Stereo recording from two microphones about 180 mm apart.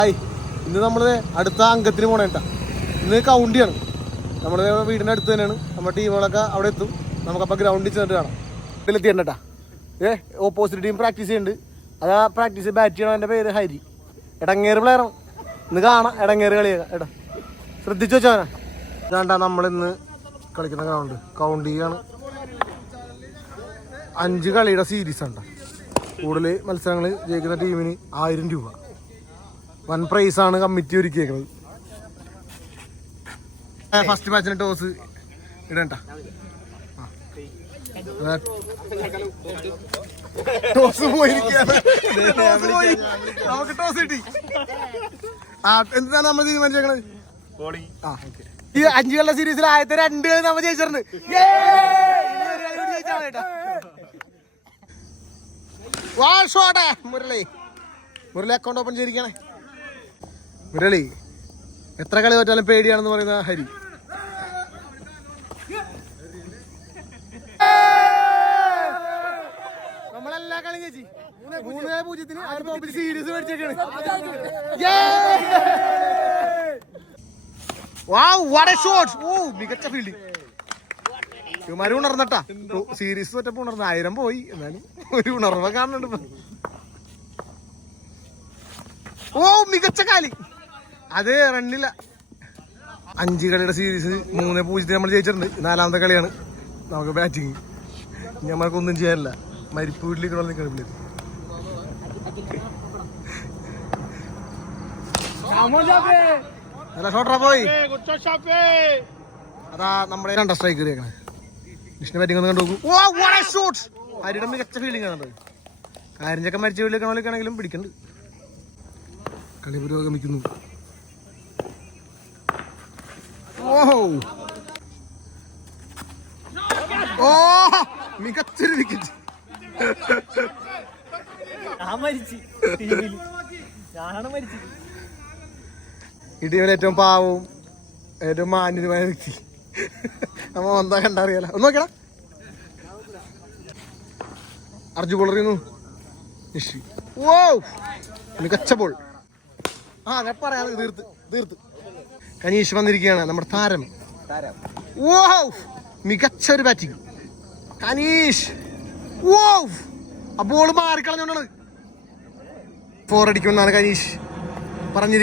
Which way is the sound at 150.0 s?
15° left (ahead or behind).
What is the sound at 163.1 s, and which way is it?
Speech, 15° left (ahead or behind).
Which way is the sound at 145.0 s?
10° left (ahead or behind).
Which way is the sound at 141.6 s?
20° left (ahead or behind).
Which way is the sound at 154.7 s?
20° left (ahead or behind).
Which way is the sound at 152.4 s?
10° left (ahead or behind).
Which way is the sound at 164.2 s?
Centre (ahead or behind).